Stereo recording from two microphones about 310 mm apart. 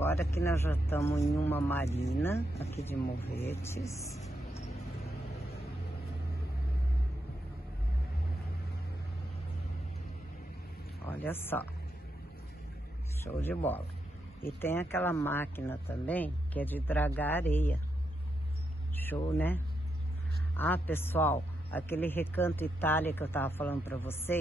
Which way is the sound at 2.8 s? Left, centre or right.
Centre.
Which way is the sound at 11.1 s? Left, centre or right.
Centre.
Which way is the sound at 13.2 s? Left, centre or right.
Centre.